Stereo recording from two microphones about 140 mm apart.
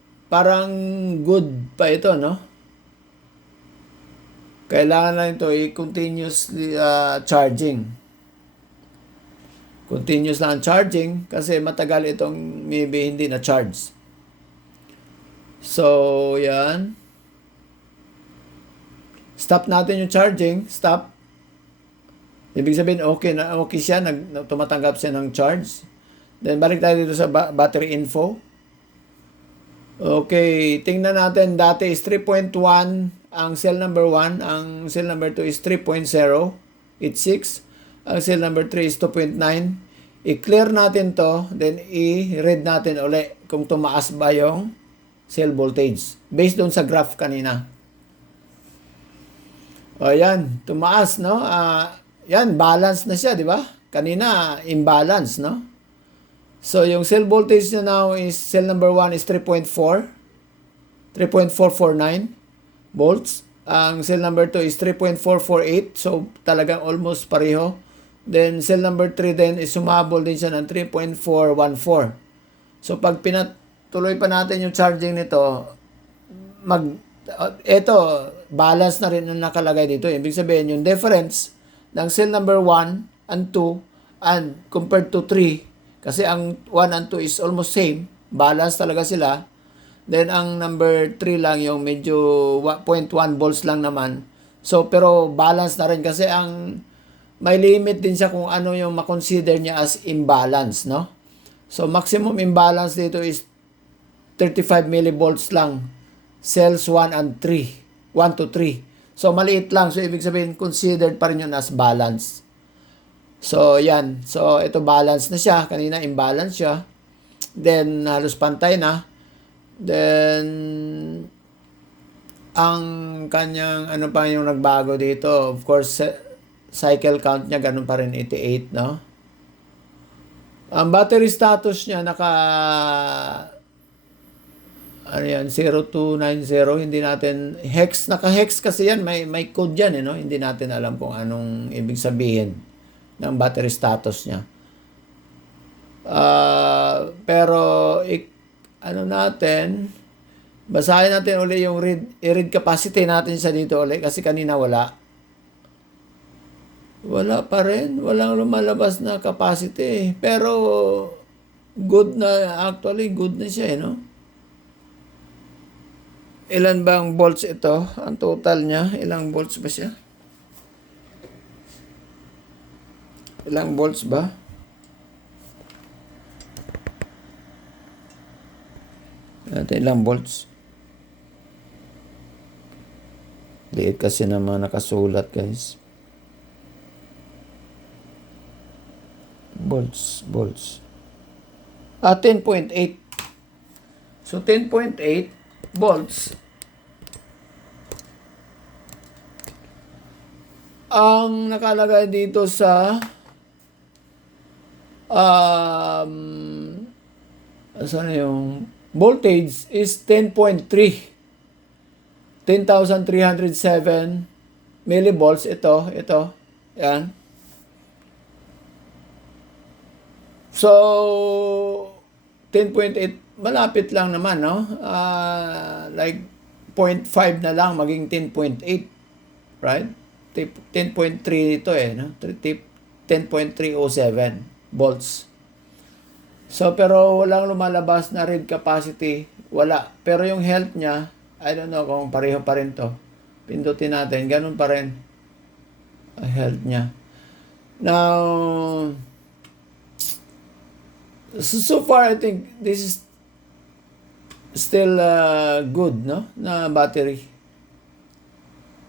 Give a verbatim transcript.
parang good pa ito, no? Kailangan lang ito i-continuously uh, charging. Continuous lang charging kasi matagal itong maybe hindi na charge. So, yan. Stop natin yung charging. Stop. Ibig sabihin, okay na okay siya. Nag, tumatanggap siya ng charge. Then, balik tayo dito sa ba- battery info. Okay. Tingnan natin. Dati is three point one ang cell number one. Ang cell number two is three point zero eight six. Ang cell number three is two point nine. I-clear natin to, then i-read natin uli kung tumaas ba yung cell voltage. Based doon sa graph kanina. O yan, tumaas, no? Uh, yan, balance na siya, di ba? Kanina, imbalance, no? So, yung cell voltage na now is, cell number one is three point four. three point four four nine volts. Ang cell number two is three point four four eight. So, talagang almost pareho. Then, cell number three then is sumabol din siya ng three point four one four. So, pag pinatuloy pa natin yung charging nito, mag, uh, eto, balance na rin ang nakalagay dito. Ibig sabihin, yung difference ng cell number one and two and compared to three, kasi ang one and two is almost same, balance talaga sila. Then, ang number three lang yung medyo zero point one volts lang naman. So, pero balance na rin kasi ang may limit din siya kung ano yung makonsider niya as imbalance, no? So, maximum imbalance dito is thirty-five millivolts lang. Cells one and three. one to three. So, maliit lang. So, ibig sabihin, considered pa rin yun as balance. So, yan. So, ito balance na siya. Kanina, imbalance siya. Then, halos pantay na. Then, ang kanyang, ano pa yung nagbago dito? Of course, cycle count niya, ganun pa rin, eighty-eight, no? Ang battery status niya, naka, ano yan, zero two nine zero, hindi natin, hex, naka-hex kasi yan, may, may code yan, eh, no? Hindi natin alam kung anong ibig sabihin ng battery status niya. Uh, pero, ik, ano natin, basahin natin uli yung read, i-read capacity natin sa dito uli, kasi kanina wala. Wala pa rin. Walang lumalabas na capacity. Pero, good na, actually, good na siya, eh, no? Ilan bang volts ito? Ang total niya, ilang volts ba siya? Ilang volts ba? Ito, ilang volts? Liit kasi naman nakasulat, guys. Volts, volts. Ah, ten point eight. So, ten point eight volts. Ang nakalagay dito sa um, saan yung voltage is ten point three. ten thousand three hundred seven millivolts. Ito, ito. Yan. So, ten point eight, malapit lang naman, no? Uh, like, zero point five na lang, maging ten point eight, right? ten point three ito eh, no? ten point three oh seven volts. So, pero walang lumalabas na read capacity, wala. Pero yung health niya, I don't know kung pareho pa rin to. Pindutin natin, ganun pa rin ang health niya. Now, So, so far, I think this is still uh, good, no? Na battery.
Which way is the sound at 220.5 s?
25° right (ahead or behind).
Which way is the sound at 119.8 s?
40° right (ahead or behind).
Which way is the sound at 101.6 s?
50° right (ahead or behind).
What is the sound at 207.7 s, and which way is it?
Speech, 45° right (ahead or behind).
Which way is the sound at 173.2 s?
35° right (ahead or behind).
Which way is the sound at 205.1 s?
50° right (ahead or behind).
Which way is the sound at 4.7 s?
55° right (ahead or behind).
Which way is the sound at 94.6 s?
40° right (ahead or behind).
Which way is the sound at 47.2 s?
55° right (ahead or behind).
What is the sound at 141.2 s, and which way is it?
Speech, 40° right (ahead or behind).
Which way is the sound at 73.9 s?
30° right (ahead or behind).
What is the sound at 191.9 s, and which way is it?
Speech, 25° right (ahead or behind).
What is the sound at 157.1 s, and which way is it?
Speech, 45° right (ahead or behind).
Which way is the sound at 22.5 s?
65° right (ahead or behind).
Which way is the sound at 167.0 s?
50° right (ahead or behind).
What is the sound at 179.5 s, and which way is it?
Speech, 40° right (ahead or behind).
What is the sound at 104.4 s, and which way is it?
A man's voice, 55° right (ahead or behind).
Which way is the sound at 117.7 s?
45° right (ahead or behind).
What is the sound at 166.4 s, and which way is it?
A man's voice, 60° right (ahead or behind).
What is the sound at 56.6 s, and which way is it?
Speech, 50° right (ahead or behind).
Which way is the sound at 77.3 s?
30° right (ahead or behind).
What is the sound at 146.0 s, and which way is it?
Speech, 55° right (ahead or behind).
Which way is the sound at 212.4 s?
50° right (ahead or behind).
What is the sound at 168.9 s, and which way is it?
Speech, 65° right (ahead or behind).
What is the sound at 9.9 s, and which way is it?
Speech, 40° right (ahead or behind).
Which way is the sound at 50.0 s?
55° right (ahead or behind).